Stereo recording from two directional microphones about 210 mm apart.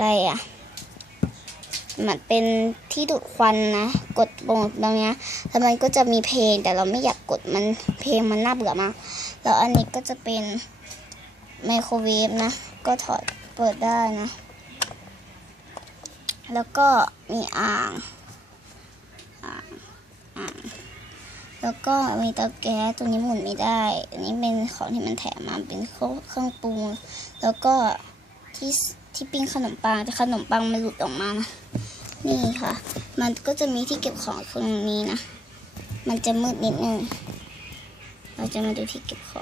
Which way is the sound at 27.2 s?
15° right (ahead or behind).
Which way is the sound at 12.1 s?
20° right (ahead or behind).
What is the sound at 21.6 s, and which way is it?
Speech, 10° right (ahead or behind).